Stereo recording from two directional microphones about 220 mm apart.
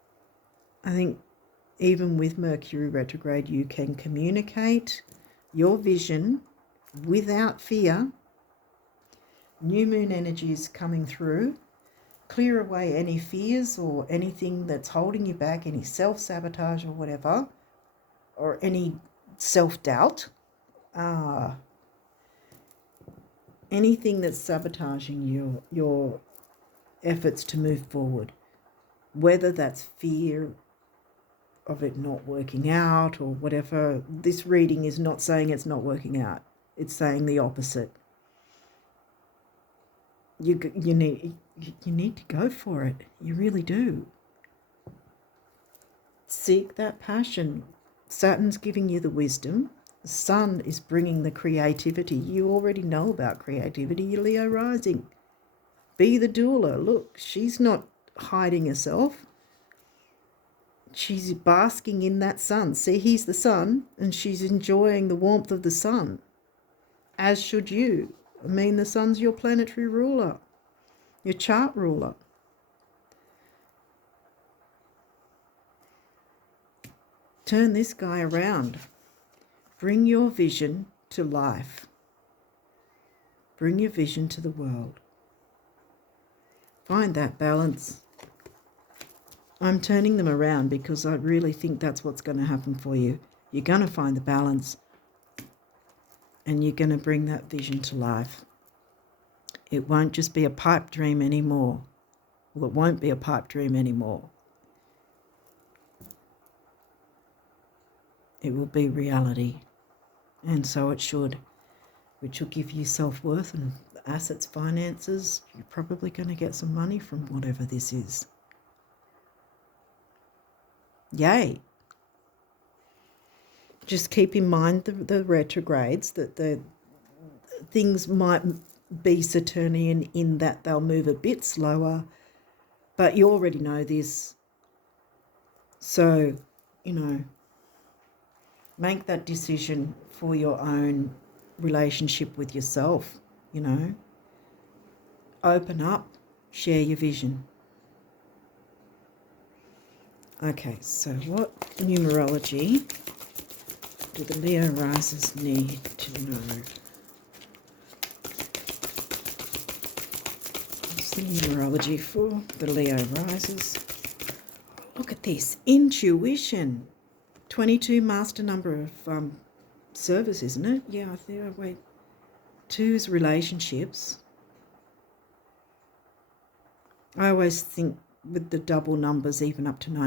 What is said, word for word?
I think even with Mercury retrograde, you can communicate your vision without fear. New moon energy is coming through. Clear away any fears or anything that's holding you back, any self-sabotage or whatever, or any self-doubt. Uh, anything that's sabotaging your, your efforts to move forward. Whether that's fear of it not working out or whatever. This reading is not saying it's not working out. It's saying the opposite. You you need you need to go for it. You really do. Seek that passion. Saturn's giving you the wisdom. The sun is bringing the creativity. You already know about creativity. You're Leo rising. Be the doula. Look, she's not hiding herself. She's basking in that sun. See, he's the sun, and she's enjoying the warmth of the sun. As should you. I mean, the sun's your planetary ruler, your chart ruler. Turn this guy around. Bring your vision to life. Bring your vision to the world. Find that balance. I'm turning them around because I really think that's what's going to happen for you. You're going to find the balance and you're going to bring that vision to life. It won't just be a pipe dream anymore. Well, it won't be a pipe dream anymore. It will be reality. And so it should, which will give you self-worth and assets, finances. You're probably going to get some money from whatever this is. Yay. Just keep in mind the, the retrogrades, that the things might be Saturnian in that they'll move a bit slower, but you already know this. So, you know, make that decision for your own relationship with yourself, you know. Open up, share your vision. Okay, so what numerology do the Leo risers need to know? What's the numerology for the Leo risers? Look at this, intuition. twenty-two, master number of um, service, isn't it? Yeah, I think, oh, wait. Two is relationships. I always think with the double numbers, even up to nine.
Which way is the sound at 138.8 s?
50° left (ahead or behind).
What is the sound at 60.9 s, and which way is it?
Speech, 55° left (ahead or behind).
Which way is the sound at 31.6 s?
50° left (ahead or behind).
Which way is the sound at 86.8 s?
55° left (ahead or behind).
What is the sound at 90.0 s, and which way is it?
Speech, 45° left (ahead or behind).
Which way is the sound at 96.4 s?
50° left (ahead or behind).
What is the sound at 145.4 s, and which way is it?
Speech, 50° left (ahead or behind).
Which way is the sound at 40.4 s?
50° left (ahead or behind).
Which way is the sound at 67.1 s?
50° left (ahead or behind).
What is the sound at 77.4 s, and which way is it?
Speech, 50° left (ahead or behind).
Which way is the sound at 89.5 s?
50° left (ahead or behind).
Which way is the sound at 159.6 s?
30° left (ahead or behind).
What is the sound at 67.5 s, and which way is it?
Speech, 50° left (ahead or behind).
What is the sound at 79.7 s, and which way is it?
Speech, 50° left (ahead or behind).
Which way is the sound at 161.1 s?
30° left (ahead or behind).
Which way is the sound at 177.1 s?
50° left (ahead or behind).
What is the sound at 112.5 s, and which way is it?
Speech, 55° left (ahead or behind).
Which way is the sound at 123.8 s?
50° left (ahead or behind).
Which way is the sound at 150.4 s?
35° left (ahead or behind).